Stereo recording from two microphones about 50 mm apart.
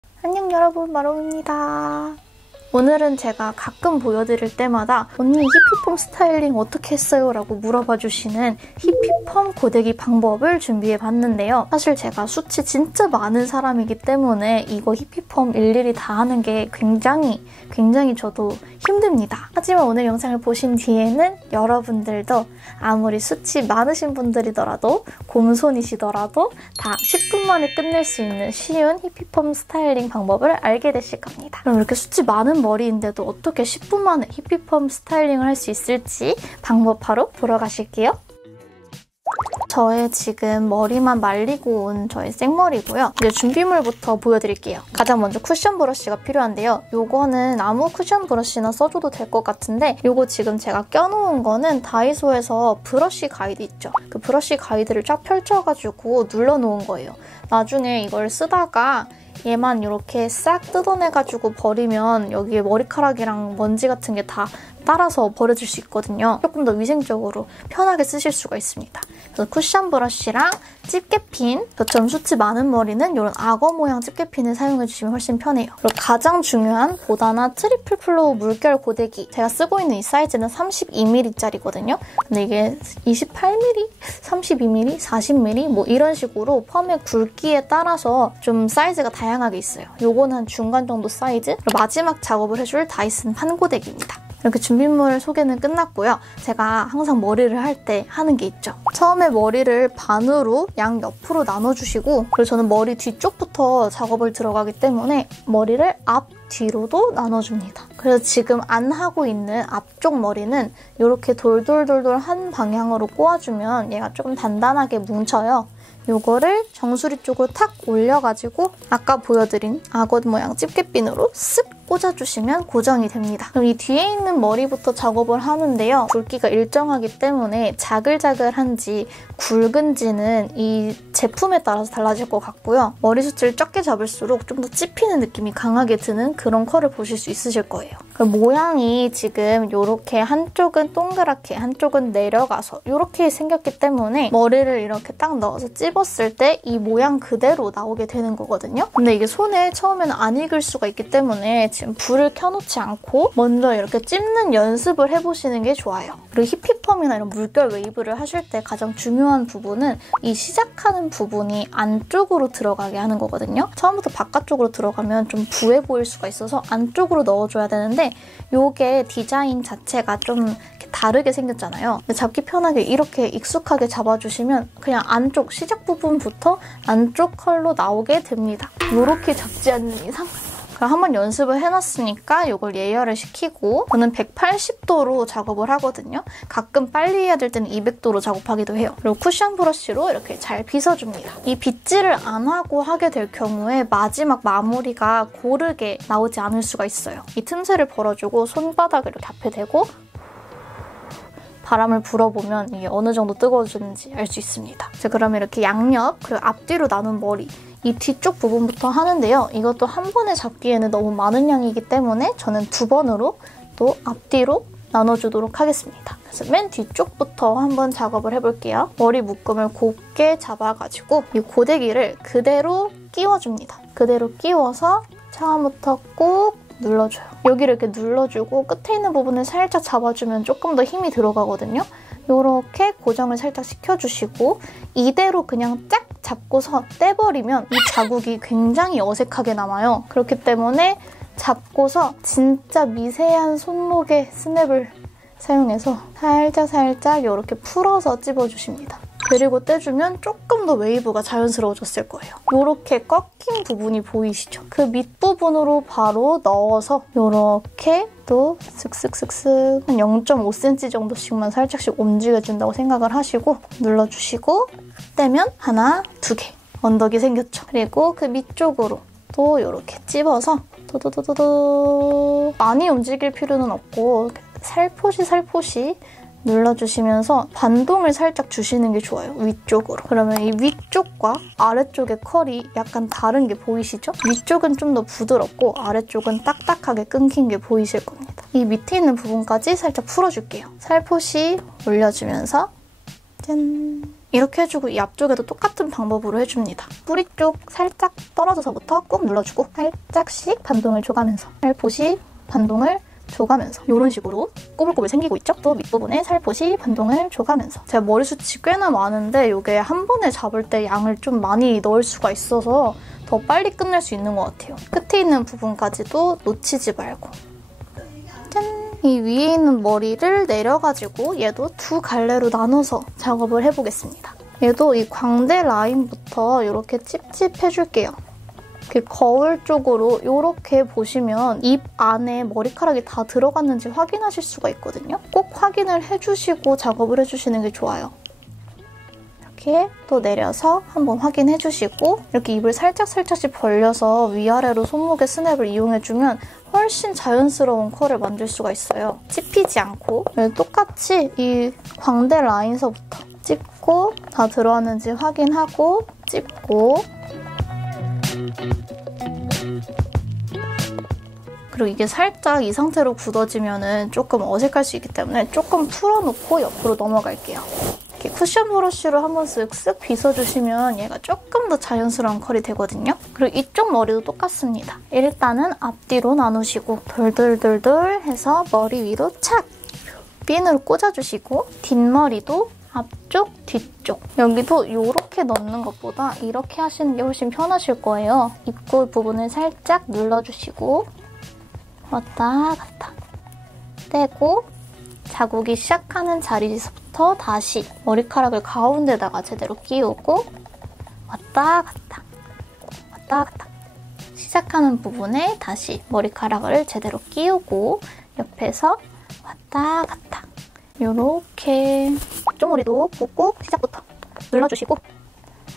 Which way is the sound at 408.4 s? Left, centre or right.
Centre.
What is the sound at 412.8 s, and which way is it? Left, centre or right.
A woman's voice, right.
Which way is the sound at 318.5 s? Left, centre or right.
Centre.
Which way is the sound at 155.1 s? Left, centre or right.
Centre.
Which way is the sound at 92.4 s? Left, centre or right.
Centre.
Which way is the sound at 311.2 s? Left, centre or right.
Centre.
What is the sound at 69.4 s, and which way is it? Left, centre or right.
Speech, centre.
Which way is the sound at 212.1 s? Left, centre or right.
Centre.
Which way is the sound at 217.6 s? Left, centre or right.
Centre.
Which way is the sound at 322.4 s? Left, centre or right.
Centre.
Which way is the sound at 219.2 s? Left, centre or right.
Centre.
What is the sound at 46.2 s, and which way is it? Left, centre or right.
Speech, centre.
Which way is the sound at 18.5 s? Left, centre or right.
Centre.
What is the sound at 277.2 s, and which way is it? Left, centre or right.
Speech, centre.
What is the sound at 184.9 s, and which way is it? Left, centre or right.
Speech, centre.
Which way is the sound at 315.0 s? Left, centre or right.
Centre.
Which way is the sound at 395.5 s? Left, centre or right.
Centre.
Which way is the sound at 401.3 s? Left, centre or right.
Centre.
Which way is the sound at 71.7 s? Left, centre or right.
Centre.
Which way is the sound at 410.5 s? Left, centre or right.
Centre.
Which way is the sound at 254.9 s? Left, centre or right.
Centre.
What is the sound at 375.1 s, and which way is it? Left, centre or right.
Speech, centre.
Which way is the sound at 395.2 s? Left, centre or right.
Centre.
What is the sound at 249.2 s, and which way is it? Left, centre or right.
Music, centre.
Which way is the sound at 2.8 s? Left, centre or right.
Centre.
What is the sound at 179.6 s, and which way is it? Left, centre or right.
A woman's voice, centre.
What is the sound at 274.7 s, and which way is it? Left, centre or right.
Speech, centre.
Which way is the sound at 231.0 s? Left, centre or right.
Centre.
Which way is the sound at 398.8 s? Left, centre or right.
Centre.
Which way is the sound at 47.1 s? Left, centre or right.
Centre.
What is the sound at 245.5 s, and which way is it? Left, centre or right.
Speech, centre.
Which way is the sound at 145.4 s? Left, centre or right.
Centre.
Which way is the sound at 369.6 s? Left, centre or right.
Centre.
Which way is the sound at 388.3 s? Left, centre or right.
Right.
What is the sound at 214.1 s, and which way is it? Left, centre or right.
Speech, centre.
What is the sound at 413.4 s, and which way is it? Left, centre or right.
Speech, right.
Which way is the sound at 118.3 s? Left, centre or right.
Centre.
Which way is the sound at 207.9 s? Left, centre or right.
Centre.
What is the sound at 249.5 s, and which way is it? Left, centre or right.
Speech, centre.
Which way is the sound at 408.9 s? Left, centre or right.
Centre.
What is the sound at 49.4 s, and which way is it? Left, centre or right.
Speech, centre.